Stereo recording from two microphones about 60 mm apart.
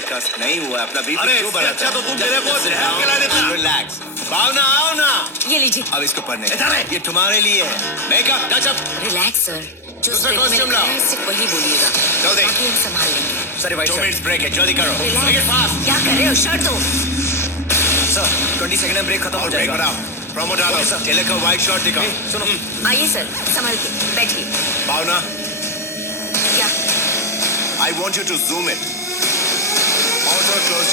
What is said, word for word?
नहीं हुआ, अपना बीपी क्यों बढ़ा? अच्छा तो तुम मेरे को जहर खिला देता। रिलैक्स, भावना आओ ना। ये लीजिए। अब इसको पढ़ने। ये तुम्हारे लिए है। Makeup, touch-up. रिलैक्स सर, जो कॉस्ट्यूम लाओ सिर्फ वही बोलिएगा, जल्दी हम संभाल लेंगे। सर भाई दो मिनट ब्रेक है, जल्दी करो। Make it fast. क्या कर रहे हो? शर्ट दो सर। बीस सेकंड में ब्रेक खत्म हो जाएगा। ब्रेक बनाओ, प्रोमो डालो। चले का व्हाइट शर्ट दिखाओ। सुनो, आइए सर, संभाल के बैठिए। भावना, क्या? I want you to zoom in. Also close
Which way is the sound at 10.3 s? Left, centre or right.
Left.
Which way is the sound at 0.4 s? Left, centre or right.
Left.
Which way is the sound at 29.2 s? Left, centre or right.
Left.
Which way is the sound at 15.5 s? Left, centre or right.
Left.